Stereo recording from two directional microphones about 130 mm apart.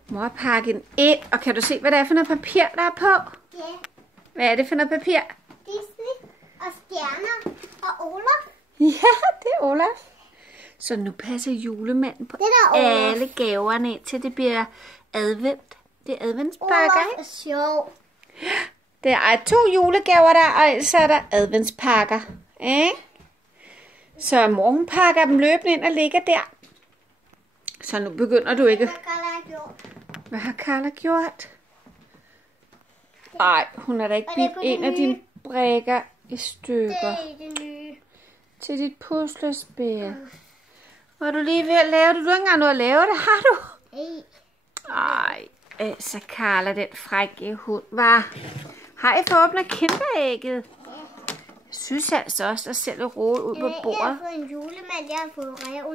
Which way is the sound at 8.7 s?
25° right (ahead or behind).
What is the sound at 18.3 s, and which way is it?
Gasp, 5° right (ahead or behind).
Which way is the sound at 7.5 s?
15° right (ahead or behind).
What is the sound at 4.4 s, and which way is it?
Speech, 5° right (ahead or behind).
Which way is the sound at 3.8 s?
5° right (ahead or behind).